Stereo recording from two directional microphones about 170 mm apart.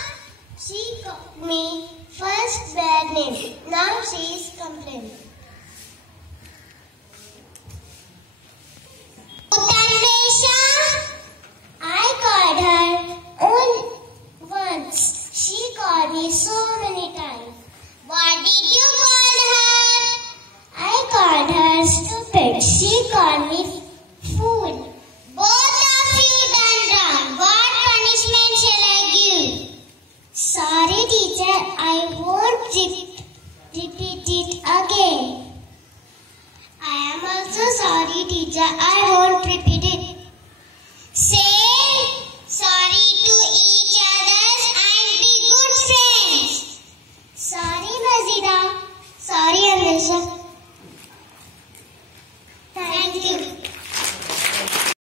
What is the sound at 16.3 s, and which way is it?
Child singing, 30° right (ahead or behind).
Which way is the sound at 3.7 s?
30° right (ahead or behind).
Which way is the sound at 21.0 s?
60° right (ahead or behind).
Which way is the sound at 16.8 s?
30° right (ahead or behind).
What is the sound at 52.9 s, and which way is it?
Child singing, 35° right (ahead or behind).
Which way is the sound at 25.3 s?
30° right (ahead or behind).